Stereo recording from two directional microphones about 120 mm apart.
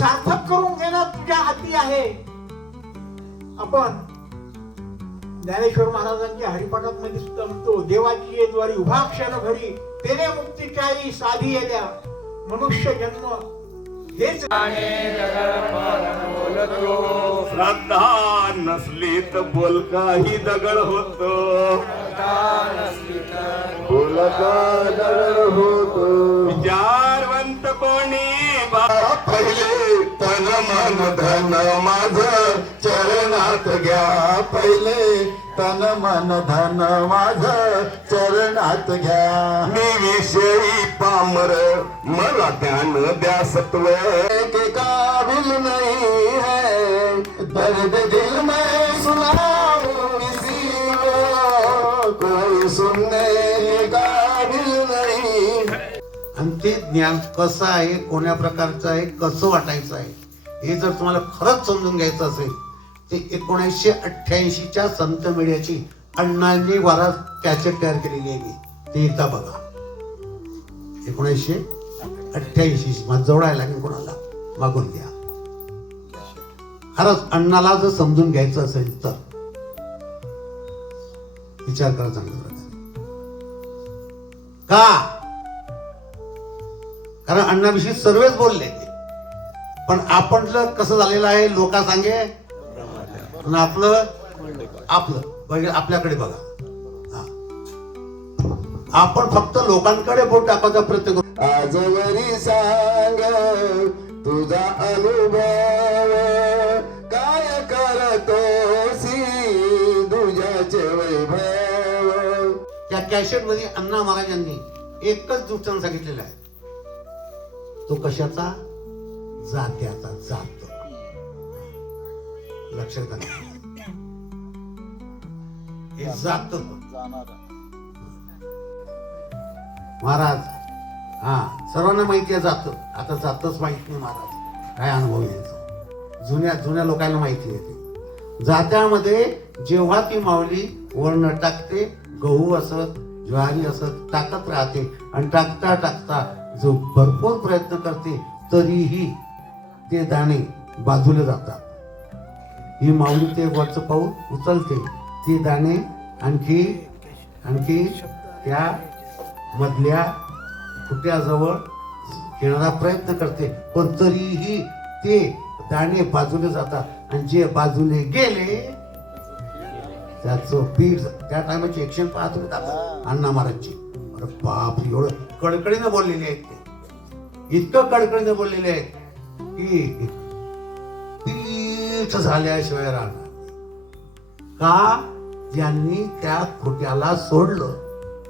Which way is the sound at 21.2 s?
20° right (ahead or behind).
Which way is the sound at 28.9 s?
30° right (ahead or behind).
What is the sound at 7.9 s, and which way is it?
Speech, 50° right (ahead or behind).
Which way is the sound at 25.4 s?
30° right (ahead or behind).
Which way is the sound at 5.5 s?
50° right (ahead or behind).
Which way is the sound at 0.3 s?
45° right (ahead or behind).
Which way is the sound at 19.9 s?
30° right (ahead or behind).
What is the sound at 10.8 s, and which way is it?
Speech, 50° right (ahead or behind).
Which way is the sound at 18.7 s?
25° right (ahead or behind).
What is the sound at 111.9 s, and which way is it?
Music, 90° right.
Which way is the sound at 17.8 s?
15° right (ahead or behind).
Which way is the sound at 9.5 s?
50° right (ahead or behind).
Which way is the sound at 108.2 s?
70° right (ahead or behind).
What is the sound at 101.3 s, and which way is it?
Music, 70° right (ahead or behind).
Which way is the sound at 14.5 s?
5° left (ahead or behind).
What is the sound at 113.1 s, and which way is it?
A man's voice, 15° right (ahead or behind).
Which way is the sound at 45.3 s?
40° right (ahead or behind).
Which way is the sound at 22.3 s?
30° left (ahead or behind).